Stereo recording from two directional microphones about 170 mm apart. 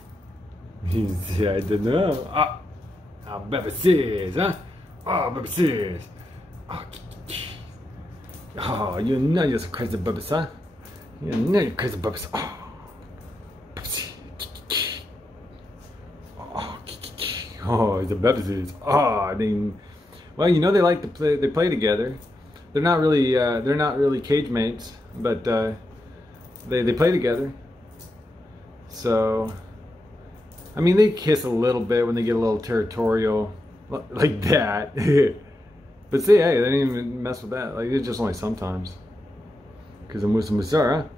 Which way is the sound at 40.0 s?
20° right (ahead or behind).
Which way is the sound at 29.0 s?
15° right (ahead or behind).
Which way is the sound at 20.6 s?
20° right (ahead or behind).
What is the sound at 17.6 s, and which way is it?
Speech, 20° right (ahead or behind).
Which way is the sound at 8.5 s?
30° right (ahead or behind).